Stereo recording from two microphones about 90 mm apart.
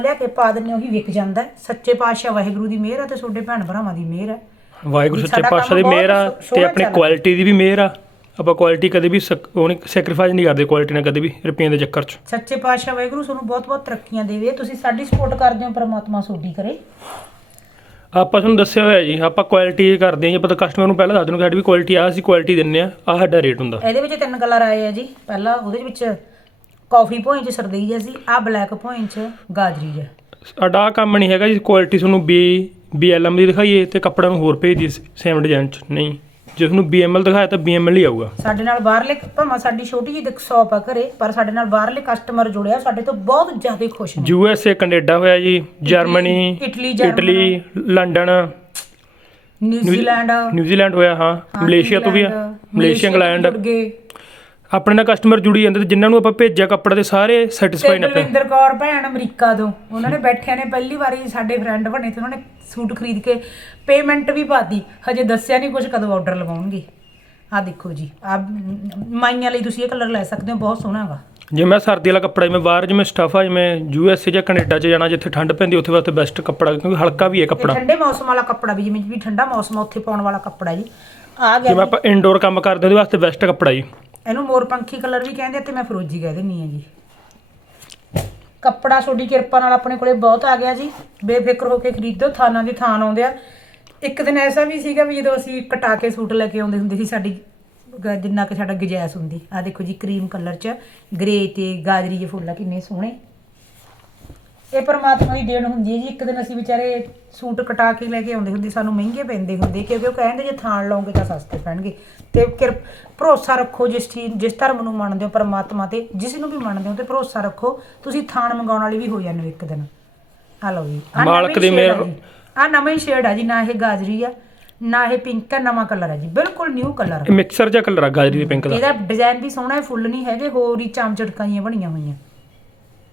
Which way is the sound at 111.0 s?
25° right (ahead or behind).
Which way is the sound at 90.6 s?
35° right (ahead or behind).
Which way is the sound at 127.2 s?
10° right (ahead or behind).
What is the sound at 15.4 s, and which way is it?
A woman's voice, 40° right (ahead or behind).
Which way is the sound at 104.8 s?
40° right (ahead or behind).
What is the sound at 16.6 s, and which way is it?
Speech, 30° right (ahead or behind).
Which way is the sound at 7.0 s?
5° right (ahead or behind).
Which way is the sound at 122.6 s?
20° right (ahead or behind).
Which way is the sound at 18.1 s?
10° right (ahead or behind).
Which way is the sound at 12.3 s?
20° right (ahead or behind).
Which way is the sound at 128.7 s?
25° right (ahead or behind).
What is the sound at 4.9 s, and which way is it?
Speech, centre (ahead or behind).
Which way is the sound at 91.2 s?
20° right (ahead or behind).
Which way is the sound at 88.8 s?
55° right (ahead or behind).